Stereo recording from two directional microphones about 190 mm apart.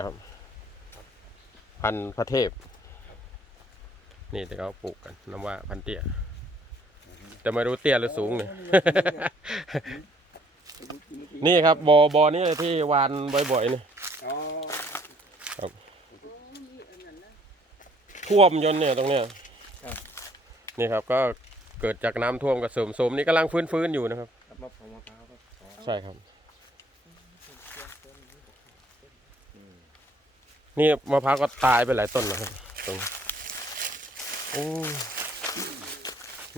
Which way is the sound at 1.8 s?
10° left (ahead or behind).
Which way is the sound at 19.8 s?
10° left (ahead or behind).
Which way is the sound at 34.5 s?
5° left (ahead or behind).